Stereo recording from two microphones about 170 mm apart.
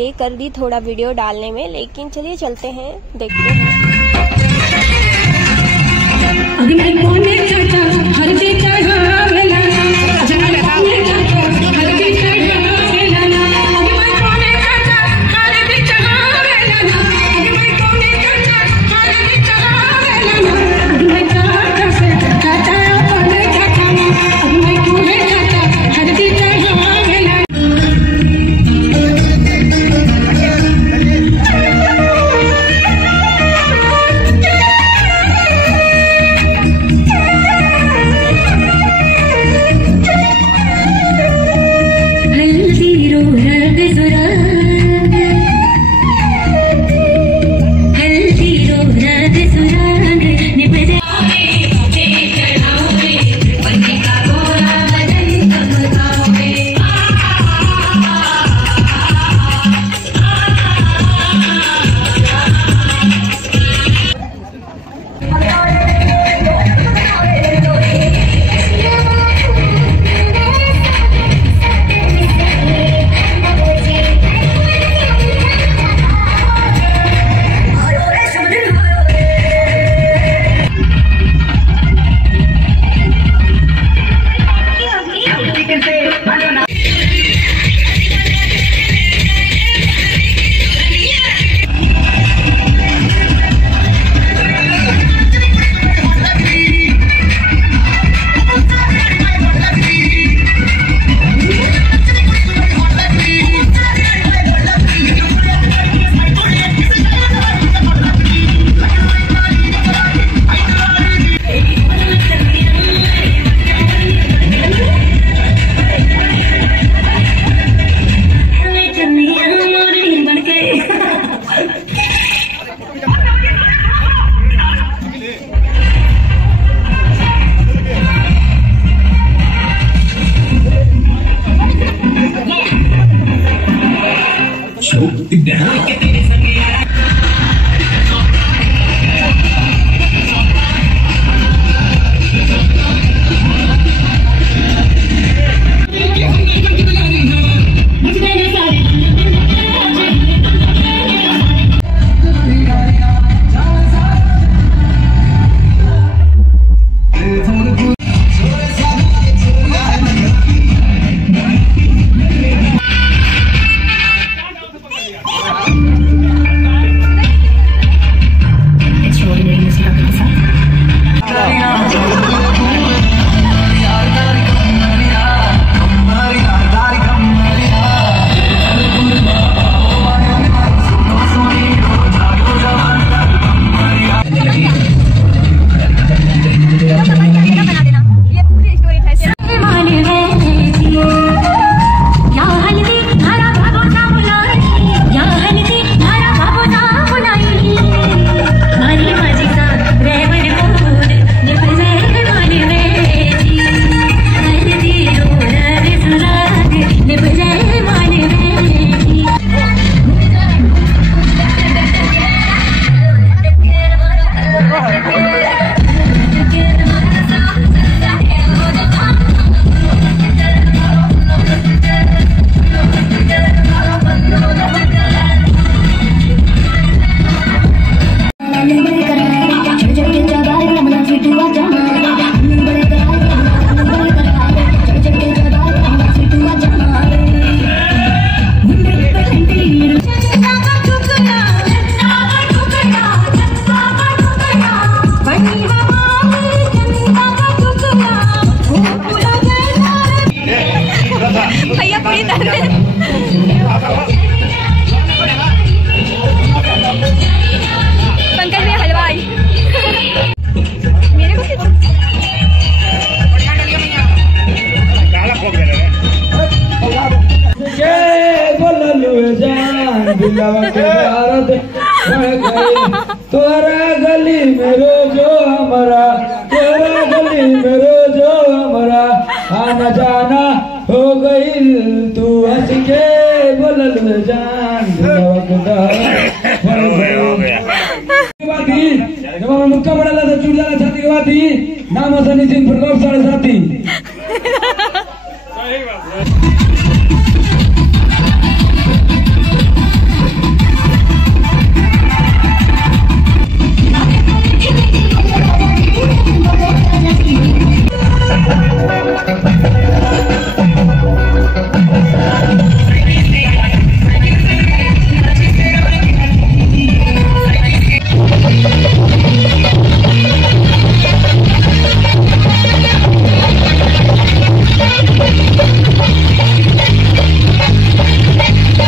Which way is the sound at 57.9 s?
50° right (ahead or behind).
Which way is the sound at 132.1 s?
45° right (ahead or behind).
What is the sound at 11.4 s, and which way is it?
Music, 50° right (ahead or behind).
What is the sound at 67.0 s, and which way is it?
Music, 60° right (ahead or behind).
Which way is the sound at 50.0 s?
75° right (ahead or behind).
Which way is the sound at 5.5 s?
40° right (ahead or behind).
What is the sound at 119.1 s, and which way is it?
Music, 55° right (ahead or behind).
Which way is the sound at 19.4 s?
15° right (ahead or behind).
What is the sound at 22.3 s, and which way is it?
Music, 15° right (ahead or behind).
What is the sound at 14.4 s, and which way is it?
Music, 5° left (ahead or behind).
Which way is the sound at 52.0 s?
60° right (ahead or behind).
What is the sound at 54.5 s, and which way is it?
Music, 50° right (ahead or behind).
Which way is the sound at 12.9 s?
35° right (ahead or behind).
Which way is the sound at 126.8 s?
50° right (ahead or behind).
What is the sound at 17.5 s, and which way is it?
Music, 45° right (ahead or behind).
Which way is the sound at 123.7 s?
55° right (ahead or behind).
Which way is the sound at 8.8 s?
10° right (ahead or behind).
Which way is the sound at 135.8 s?
60° right (ahead or behind).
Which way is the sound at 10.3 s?
55° right (ahead or behind).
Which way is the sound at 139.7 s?
55° right (ahead or behind).